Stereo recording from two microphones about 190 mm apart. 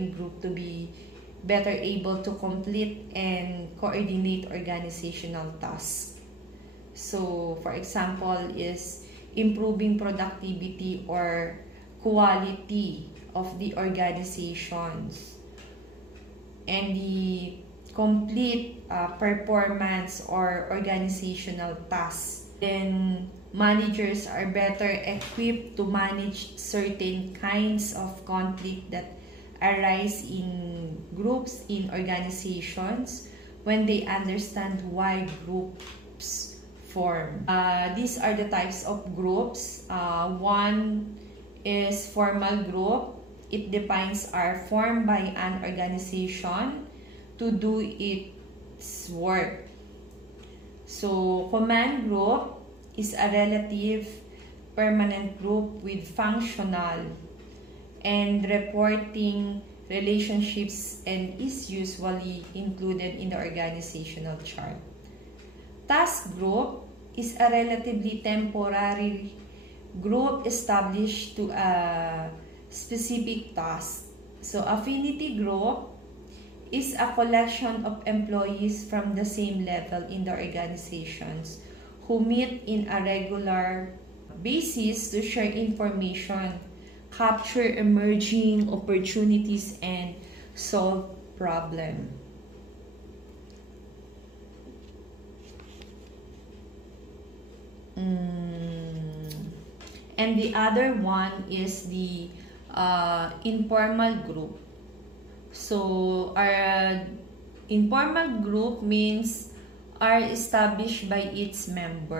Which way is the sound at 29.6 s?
60° right (ahead or behind).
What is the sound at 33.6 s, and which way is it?
A woman's voice, 60° right (ahead or behind).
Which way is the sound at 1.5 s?
60° right (ahead or behind).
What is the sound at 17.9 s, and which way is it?
A woman's voice, 60° right (ahead or behind).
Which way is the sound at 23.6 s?
60° right (ahead or behind).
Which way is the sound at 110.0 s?
60° right (ahead or behind).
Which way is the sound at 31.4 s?
60° right (ahead or behind).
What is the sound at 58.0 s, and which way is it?
A woman's voice, 60° right (ahead or behind).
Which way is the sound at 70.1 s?
60° right (ahead or behind).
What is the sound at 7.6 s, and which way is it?
A woman's voice, 60° right (ahead or behind).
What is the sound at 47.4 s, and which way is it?
A woman's voice, 60° right (ahead or behind).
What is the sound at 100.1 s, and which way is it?
A woman's voice, 65° right (ahead or behind).